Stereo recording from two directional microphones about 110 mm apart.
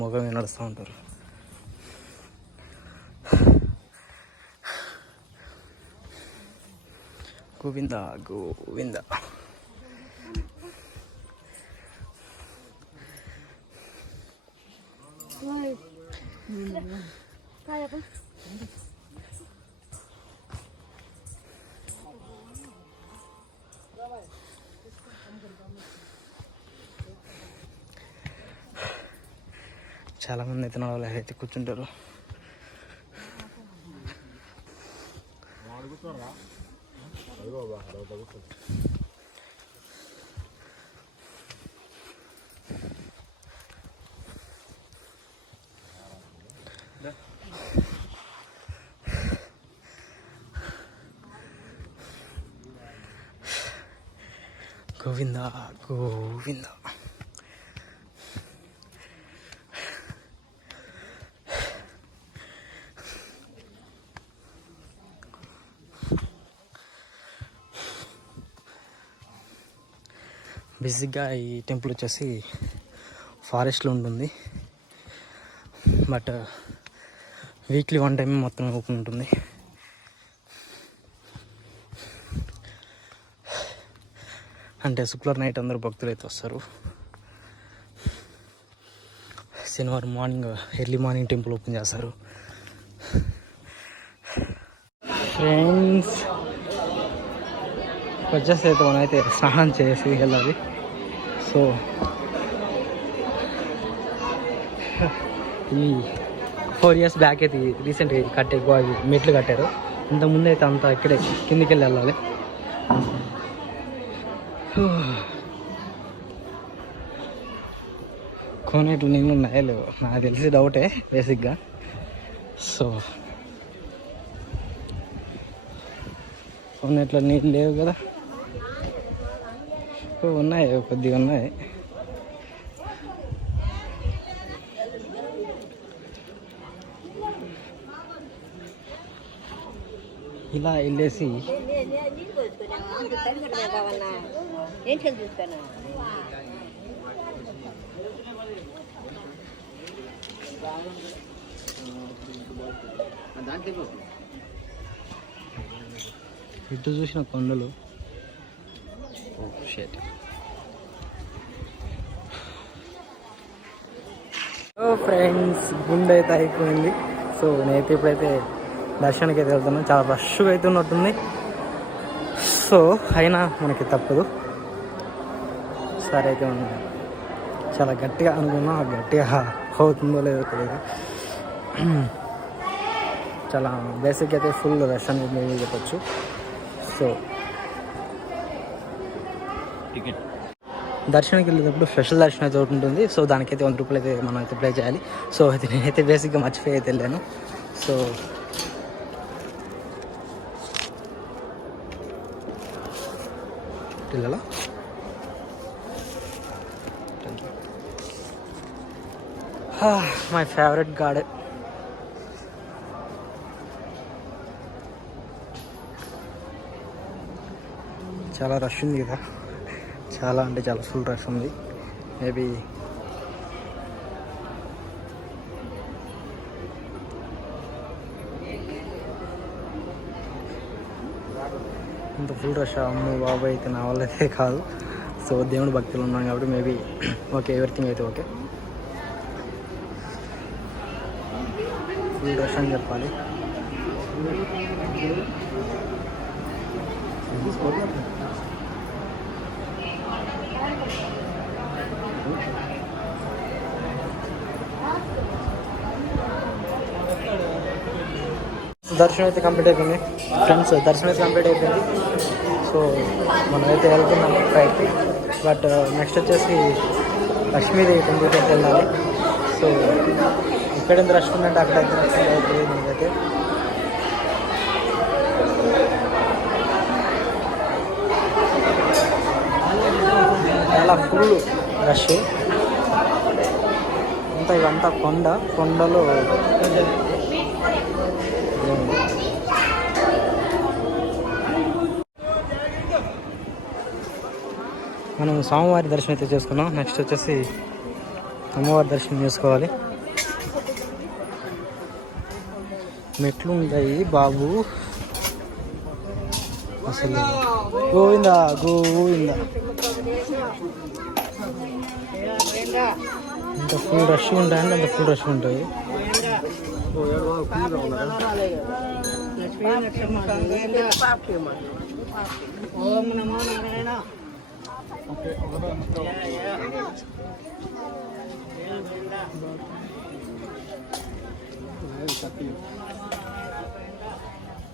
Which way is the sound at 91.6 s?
35° right (ahead or behind).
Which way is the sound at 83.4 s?
35° right (ahead or behind).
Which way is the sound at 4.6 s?
35° right (ahead or behind).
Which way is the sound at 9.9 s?
30° right (ahead or behind).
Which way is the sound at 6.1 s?
30° right (ahead or behind).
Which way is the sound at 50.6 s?
50° right (ahead or behind).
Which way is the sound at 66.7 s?
40° right (ahead or behind).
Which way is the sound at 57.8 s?
30° right (ahead or behind).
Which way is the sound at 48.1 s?
70° right (ahead or behind).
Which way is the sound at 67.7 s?
55° right (ahead or behind).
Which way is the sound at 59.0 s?
5° right (ahead or behind).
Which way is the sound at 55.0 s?
40° right (ahead or behind).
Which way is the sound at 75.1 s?
40° right (ahead or behind).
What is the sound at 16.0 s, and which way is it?
Music, 35° right (ahead or behind).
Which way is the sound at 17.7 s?
40° right (ahead or behind).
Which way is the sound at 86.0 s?
35° right (ahead or behind).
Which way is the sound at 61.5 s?
35° right (ahead or behind).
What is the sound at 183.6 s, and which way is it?
Speech, 10° left (ahead or behind).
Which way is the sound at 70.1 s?
40° right (ahead or behind).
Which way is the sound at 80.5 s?
30° right (ahead or behind).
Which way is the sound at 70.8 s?
25° right (ahead or behind).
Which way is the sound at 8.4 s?
35° right (ahead or behind).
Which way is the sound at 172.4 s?
15° left (ahead or behind).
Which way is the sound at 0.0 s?
30° right (ahead or behind).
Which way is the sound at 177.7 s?
15° left (ahead or behind).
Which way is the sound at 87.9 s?
50° right (ahead or behind).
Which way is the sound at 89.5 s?
30° right (ahead or behind).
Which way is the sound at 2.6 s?
25° right (ahead or behind).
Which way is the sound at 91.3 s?
55° right (ahead or behind).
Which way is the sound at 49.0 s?
25° right (ahead or behind).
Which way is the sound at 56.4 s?
30° right (ahead or behind).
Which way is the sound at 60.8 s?
30° right (ahead or behind).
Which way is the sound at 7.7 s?
25° right (ahead or behind).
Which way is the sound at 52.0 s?
35° right (ahead or behind).